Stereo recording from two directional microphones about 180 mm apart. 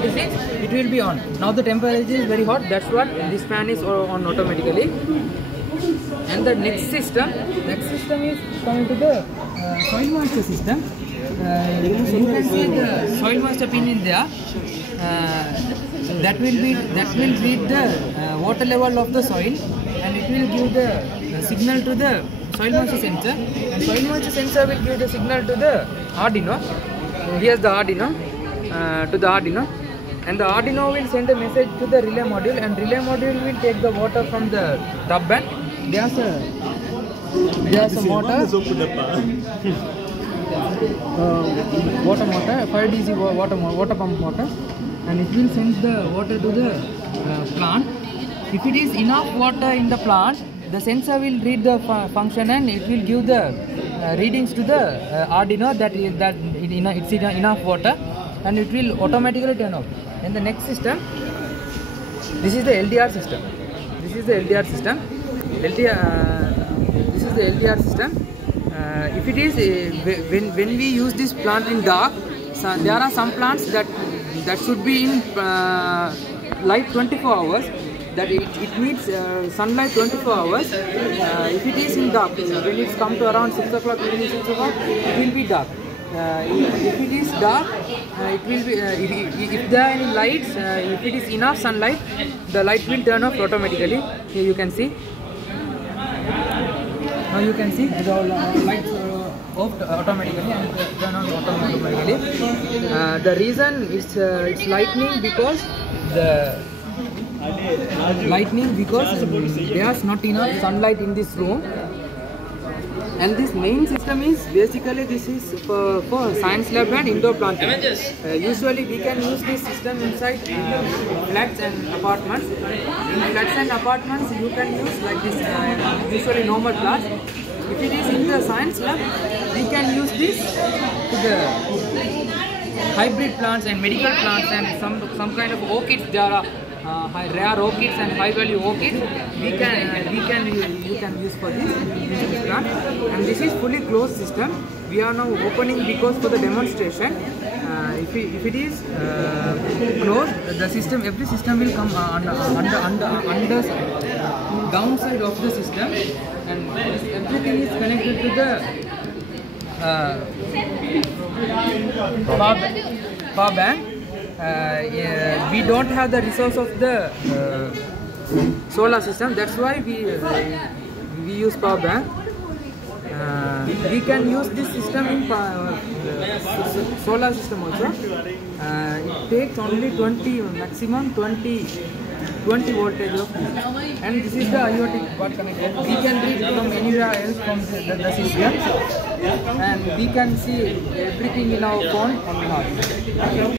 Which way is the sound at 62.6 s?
10° left (ahead or behind).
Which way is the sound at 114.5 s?
Centre (ahead or behind).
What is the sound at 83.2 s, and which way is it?
Speech, 20° left (ahead or behind).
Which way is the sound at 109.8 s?
20° left (ahead or behind).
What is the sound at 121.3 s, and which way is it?
Speech, 10° left (ahead or behind).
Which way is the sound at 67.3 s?
20° right (ahead or behind).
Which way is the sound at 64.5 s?
10° right (ahead or behind).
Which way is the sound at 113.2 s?
15° left (ahead or behind).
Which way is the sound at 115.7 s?
5° left (ahead or behind).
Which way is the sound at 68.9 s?
5° right (ahead or behind).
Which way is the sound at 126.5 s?
15° left (ahead or behind).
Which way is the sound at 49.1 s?
30° right (ahead or behind).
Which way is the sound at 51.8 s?
40° right (ahead or behind).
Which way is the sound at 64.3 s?
15° right (ahead or behind).